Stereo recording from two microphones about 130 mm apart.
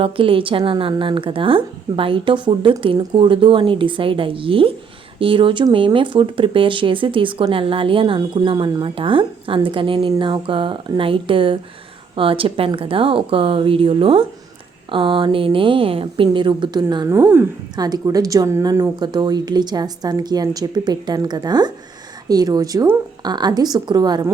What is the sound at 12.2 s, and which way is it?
A woman's voice, 45° right (ahead or behind).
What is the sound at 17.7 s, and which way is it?
A woman's voice, 30° right (ahead or behind).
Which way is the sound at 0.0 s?
45° right (ahead or behind).